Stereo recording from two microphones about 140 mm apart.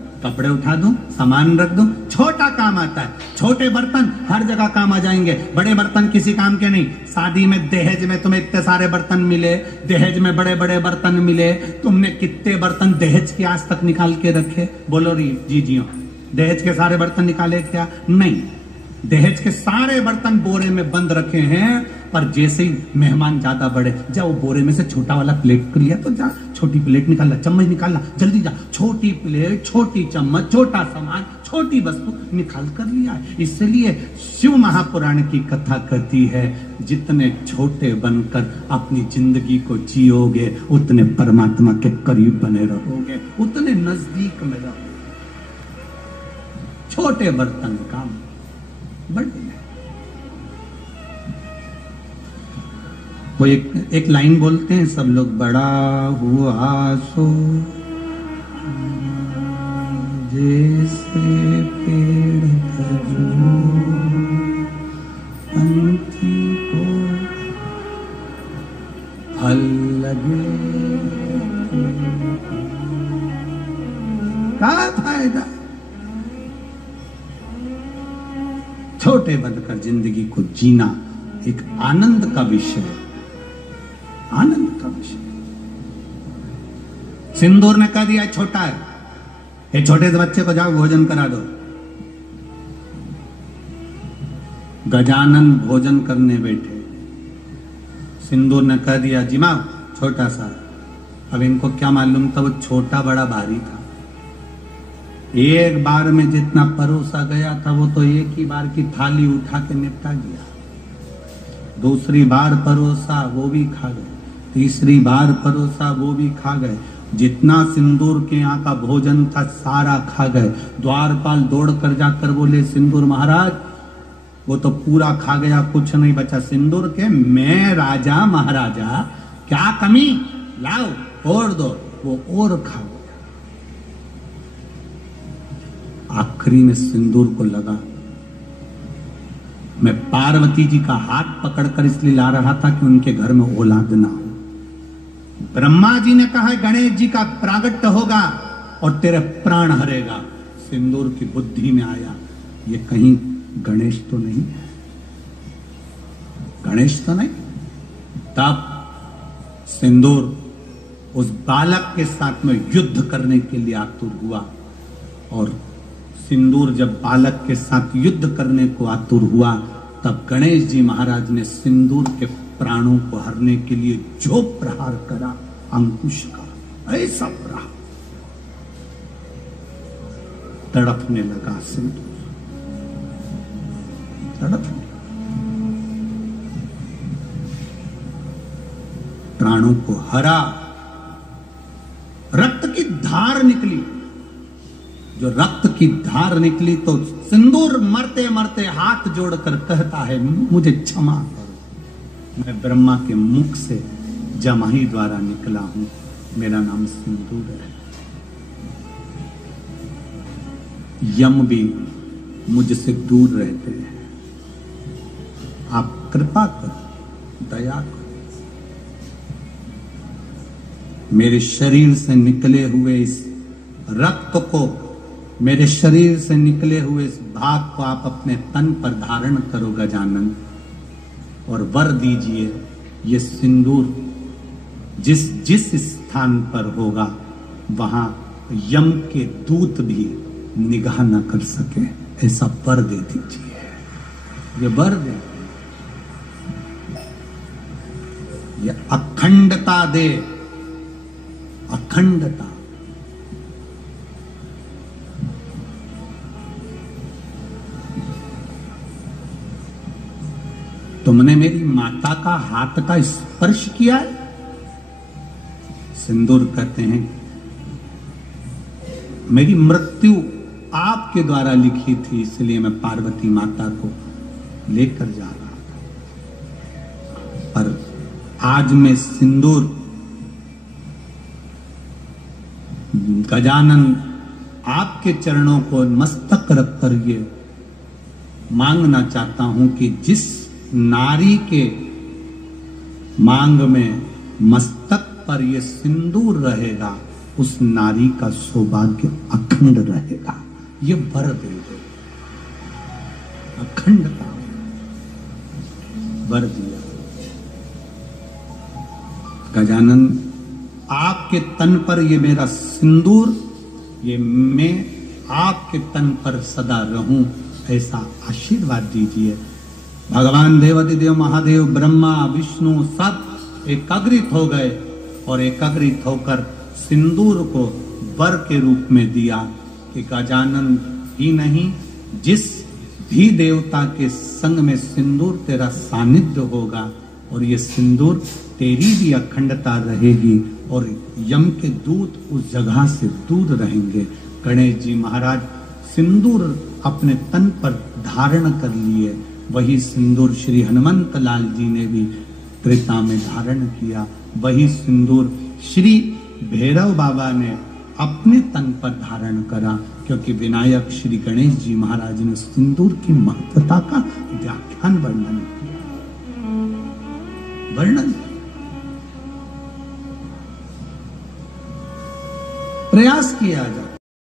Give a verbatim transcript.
कपड़े उठा दूं, सामान रख दूं, छोटा काम आता है। छोटे बर्तन हर जगह काम आ जाएंगे, बड़े बर्तन किसी काम के नहीं। शादी में दहेज में तुम्हें इतने सारे बर्तन मिले, दहेज में बड़े बड़े बर्तन मिले, तुमने कितने बर्तन दहेज के आज तक निकाल के रखे? बोलो री जी जी दहेज के सारे बर्तन निकाले क्या? नहीं, दहेज के सारे बर्तन बोरे में बंद रखे हैं। पर जैसे ही मेहमान ज्यादा बड़े, जा वो बोरे में से छोटा वाला प्लेट लिया तो जा छोटी प्लेट निकालना, चम्मच निकालना, जल्दी जा, छोटी प्लेट, छोटी चम्मच, छोटा सामान, छोटी वस्तु निकाल कर लिया। इसलिए शिव महापुराण की कथा कहती है, जितने छोटे बनकर अपनी जिंदगी को जियोगे उतने परमात्मा के करीब बने रहोगे, उतने नजदीक में रहोगे। छोटे बर्तन काम बड़े। वो एक एक लाइन बोलते हैं सब लोग, बड़ा हुआ सो जैसे पेड़ खजूर पंछी को फल लगे, क्या फायदा? छोटे बनकर जिंदगी को जीना एक आनंद का विषय है, आनंद का विषय। सिंदूर ने कह दिया छोटा है, ये छोटे से बच्चे को जाओ भोजन करा दो। गजानन भोजन करने बैठे, सिंदूर ने कह दिया जी मां छोटा सा। अब इनको क्या मालूम था वो छोटा बड़ा भारी था। एक बार में जितना परोसा गया था वो तो एक ही बार की थाली उठा के निपटा गया। दूसरी बार परोसा वो भी खा गए, तीसरी बार परोसा वो भी खा गए। जितना सिंदूर के यहाँ का भोजन था सारा खा गए। द्वारपाल दौड़ कर जाकर बोले सिंदूर महाराज वो तो पूरा खा गया, कुछ नहीं बचा। सिंदूर के मैं राजा महाराजा, क्या कमी, लाओ और दो। वो और खा गया। आखिरी में सिंदूर को लगा मैं पार्वती जी का हाथ पकड़कर इसलिए ला रहा था कि उनके घर में औलाद ना हो। ब्रह्मा जी ने कहा गणेश जी का प्रागट्य होगा और तेरे प्राण हरेगा। सिंदूर की बुद्धि में आया ये कहीं गणेश तो नहीं है, गणेश तो नहीं। तब सिंदूर उस बालक के साथ में युद्ध करने के लिए आतुर हुआ। और सिंदूर जब बालक के साथ युद्ध करने को आतुर हुआ तब गणेश जी महाराज ने सिंदूर के प्राणों को हरने के लिए जो प्रहार करा अंकुश का, ऐसा प्रहार, तड़पने लगा सिंदूर, तड़पने प्राणों को हरा। रक्त की धार निकली, जो रक्त की धार निकली तो सिंदूर मरते मरते हाथ जोड़कर कहता है मुझे क्षमा करो, मैं ब्रह्मा के मुख से जमाई द्वारा निकला हूं, मेरा नाम सिंदूर है। यम भी मुझसे दूर रहते हैं, आप कृपा करो, दया करो। मेरे शरीर से निकले हुए इस रक्त को, मेरे शरीर से निकले हुए इस भाग को आप अपने तन पर धारण करो गजानन, और वर दीजिए ये सिंदूर जिस जिस स्थान पर होगा वहां यम के दूत भी निगाह न कर सके, ऐसा वर दे दीजिए। ये वर दे, ये अखंडता दे, अखंडता। तुमने मेरी माता का हाथ का स्पर्श किया है? सिंदूर कहते हैं मेरी मृत्यु आपके द्वारा लिखी थी, इसलिए मैं पार्वती माता को लेकर जा रहा था, पर आज मैं सिंदूर गजानन आपके चरणों को मस्तक रखकर ये मांगना चाहता हूं कि जिस नारी के मांग में मस्तक पर ये सिंदूर रहेगा उस नारी का सौभाग्य अखंड रहेगा। ये वर दे दो, अखंडता वर दिया। गजानन आपके तन पर ये मेरा सिंदूर, ये मैं आपके तन पर सदा रहूं, ऐसा आशीर्वाद दीजिए। भगवान देवादिदेव महादेव ब्रह्मा विष्णु सब एकाग्रित हो गए और एकाग्रित होकर सिंदूर को वर के रूप में दिया कि गजानन ही नहीं, जिस भी देवता के संग में सिंदूर तेरा सानिध्य होगा और ये सिंदूर तेरी भी अखंडता रहेगी और यम के दूत उस जगह से दूर रहेंगे। गणेश जी महाराज सिंदूर अपने तन पर धारण कर लिए, वही सिंदूर श्री हनुमंत लाल जी ने भी त्रेता में धारण किया, वही सिंदूर श्री भैरव बाबा ने अपने तन पर धारण करा, क्योंकि विनायक श्री गणेश जी महाराज ने सिंदूर की महत्वता का व्याख्यान वर्णन किया, वर्णन प्रयास किया जाए।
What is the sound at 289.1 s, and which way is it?
A man's voice, centre (ahead or behind).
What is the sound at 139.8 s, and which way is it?
A man's voice, 10° left (ahead or behind).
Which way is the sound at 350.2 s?
5° left (ahead or behind).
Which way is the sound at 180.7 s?
15° left (ahead or behind).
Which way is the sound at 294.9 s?
5° left (ahead or behind).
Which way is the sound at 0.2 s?
10° left (ahead or behind).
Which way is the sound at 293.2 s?
5° right (ahead or behind).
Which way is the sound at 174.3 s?
10° right (ahead or behind).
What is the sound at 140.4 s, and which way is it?
A man's voice, 10° left (ahead or behind).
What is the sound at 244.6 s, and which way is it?
Speech, 10° left (ahead or behind).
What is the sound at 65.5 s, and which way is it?
Music, 10° left (ahead or behind).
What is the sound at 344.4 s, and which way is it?
A man's voice, 5° left (ahead or behind).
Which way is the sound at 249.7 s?
10° left (ahead or behind).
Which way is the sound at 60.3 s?
10° left (ahead or behind).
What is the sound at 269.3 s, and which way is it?
A man's voice, 10° left (ahead or behind).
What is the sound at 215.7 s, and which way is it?
Speech, 15° left (ahead or behind).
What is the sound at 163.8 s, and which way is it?
A man's voice, 10° left (ahead or behind).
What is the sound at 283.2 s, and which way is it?
A man's voice, 5° left (ahead or behind).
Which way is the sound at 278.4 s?
5° left (ahead or behind).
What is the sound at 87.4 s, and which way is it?
A man's voice, 10° left (ahead or behind).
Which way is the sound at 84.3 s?
10° left (ahead or behind).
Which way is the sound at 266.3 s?
10° left (ahead or behind).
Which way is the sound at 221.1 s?
15° left (ahead or behind).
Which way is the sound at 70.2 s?
10° left (ahead or behind).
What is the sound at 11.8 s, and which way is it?
A man's voice, 10° left (ahead or behind).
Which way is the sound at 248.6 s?
10° left (ahead or behind).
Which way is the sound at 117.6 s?
10° left (ahead or behind).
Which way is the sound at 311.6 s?
5° left (ahead or behind).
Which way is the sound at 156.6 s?
10° left (ahead or behind).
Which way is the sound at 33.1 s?
10° left (ahead or behind).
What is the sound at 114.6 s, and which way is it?
A man's voice, 15° left (ahead or behind).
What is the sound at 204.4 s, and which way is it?
A man's voice, 15° left (ahead or behind).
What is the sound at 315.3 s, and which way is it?
Speech, centre (ahead or behind).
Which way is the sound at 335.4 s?
5° left (ahead or behind).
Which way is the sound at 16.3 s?
15° left (ahead or behind).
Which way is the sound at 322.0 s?
Centre (ahead or behind).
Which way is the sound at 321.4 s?
10° left (ahead or behind).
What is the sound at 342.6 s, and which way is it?
A man's voice, 5° right (ahead or behind).